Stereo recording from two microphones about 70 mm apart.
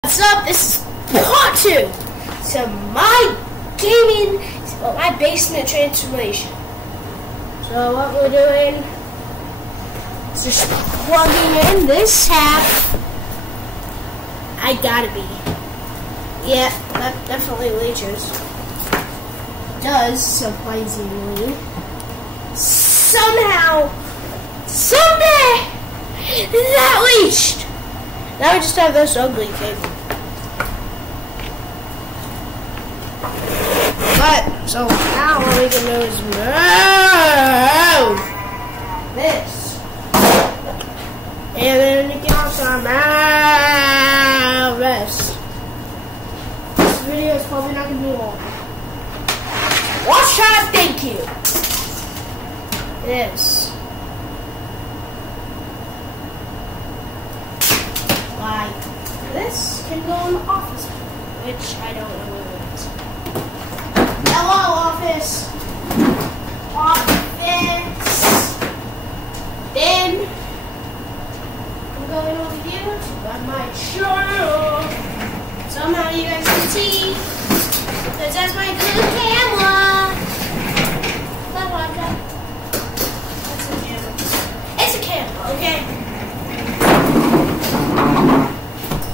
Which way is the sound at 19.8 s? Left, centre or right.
Left.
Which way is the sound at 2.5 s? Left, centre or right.
Centre.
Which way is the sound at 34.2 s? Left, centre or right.
Centre.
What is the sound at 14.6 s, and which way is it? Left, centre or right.
A woman's voice, right.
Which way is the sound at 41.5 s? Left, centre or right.
Centre.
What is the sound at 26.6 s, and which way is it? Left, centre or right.
A woman's voice, centre.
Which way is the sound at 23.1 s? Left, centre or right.
Left.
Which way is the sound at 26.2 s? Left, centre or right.
Centre.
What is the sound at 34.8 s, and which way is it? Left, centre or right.
Speech, right.